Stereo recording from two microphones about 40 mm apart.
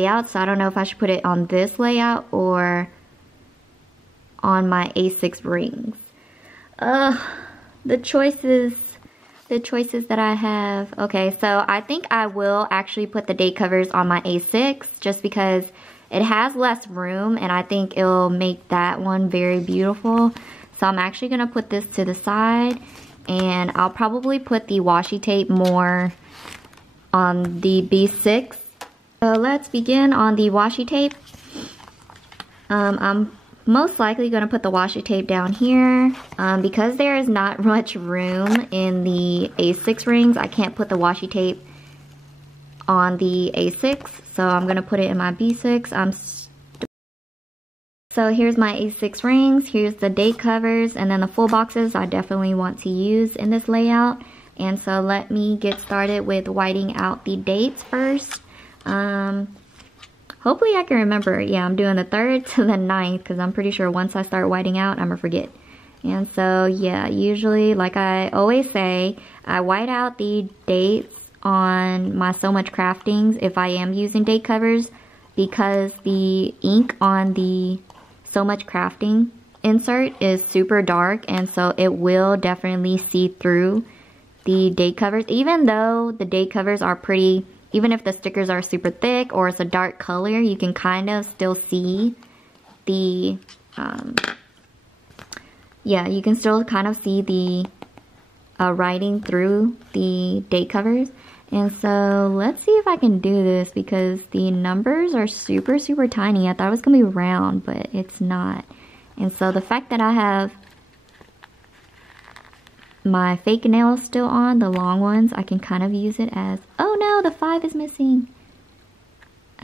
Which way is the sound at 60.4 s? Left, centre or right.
Right.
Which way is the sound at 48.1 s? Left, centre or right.
Right.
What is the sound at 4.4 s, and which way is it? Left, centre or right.
Speech, right.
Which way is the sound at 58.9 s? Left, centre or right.
Right.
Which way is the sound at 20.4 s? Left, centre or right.
Right.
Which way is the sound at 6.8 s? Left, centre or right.
Right.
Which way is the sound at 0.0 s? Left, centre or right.
Right.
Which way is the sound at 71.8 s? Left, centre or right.
Right.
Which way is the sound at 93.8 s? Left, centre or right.
Centre.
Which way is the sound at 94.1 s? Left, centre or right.
Left.